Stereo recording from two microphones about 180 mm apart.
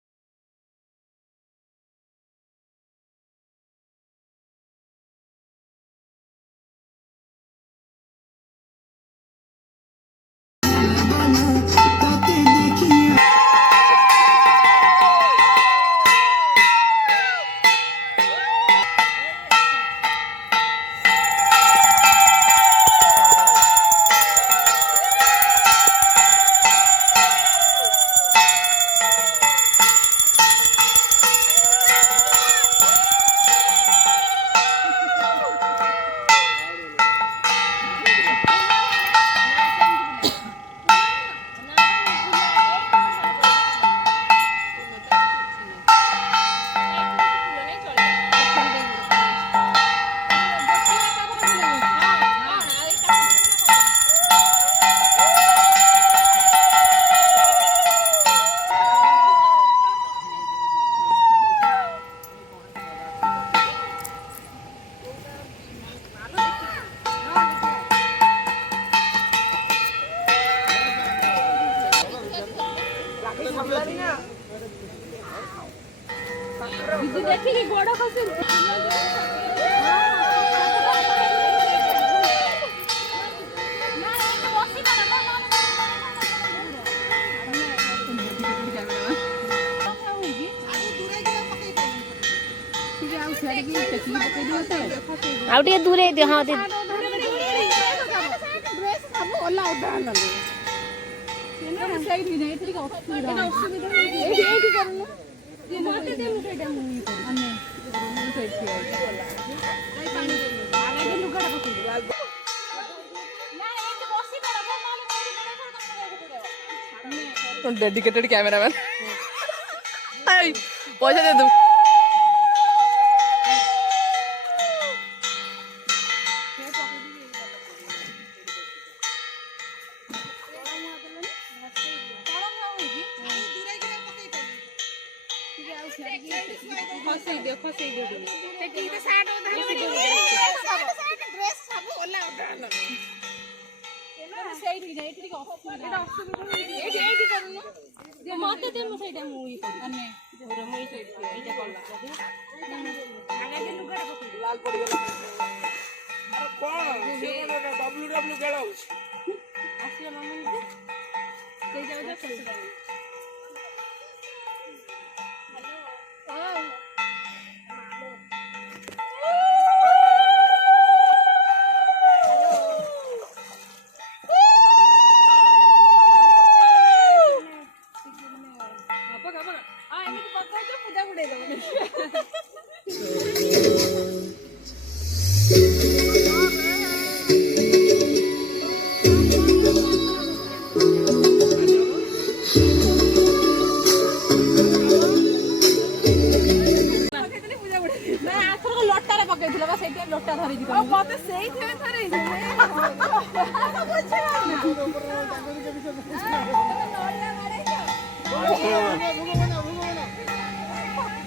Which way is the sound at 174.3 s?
45° left (ahead or behind).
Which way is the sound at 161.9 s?
40° right (ahead or behind).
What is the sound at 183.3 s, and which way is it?
Music, 65° left (ahead or behind).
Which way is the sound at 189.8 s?
30° left (ahead or behind).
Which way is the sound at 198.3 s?
40° right (ahead or behind).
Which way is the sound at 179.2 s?
45° left (ahead or behind).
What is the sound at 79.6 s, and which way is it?
Music, 20° left (ahead or behind).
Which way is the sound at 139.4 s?
45° right (ahead or behind).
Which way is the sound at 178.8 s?
30° left (ahead or behind).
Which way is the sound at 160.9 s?
60° right (ahead or behind).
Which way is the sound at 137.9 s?
40° right (ahead or behind).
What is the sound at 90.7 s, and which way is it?
Music, 35° right (ahead or behind).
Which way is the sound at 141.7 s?
40° right (ahead or behind).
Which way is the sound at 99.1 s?
15° right (ahead or behind).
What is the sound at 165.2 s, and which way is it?
Music, 45° right (ahead or behind).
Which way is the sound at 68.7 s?
30° left (ahead or behind).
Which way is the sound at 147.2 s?
40° right (ahead or behind).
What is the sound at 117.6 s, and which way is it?
Speech, 20° right (ahead or behind).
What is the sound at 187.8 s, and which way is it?
Music, 40° left (ahead or behind).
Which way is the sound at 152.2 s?
55° right (ahead or behind).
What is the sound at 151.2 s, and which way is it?
Speech, 55° right (ahead or behind).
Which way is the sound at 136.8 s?
40° right (ahead or behind).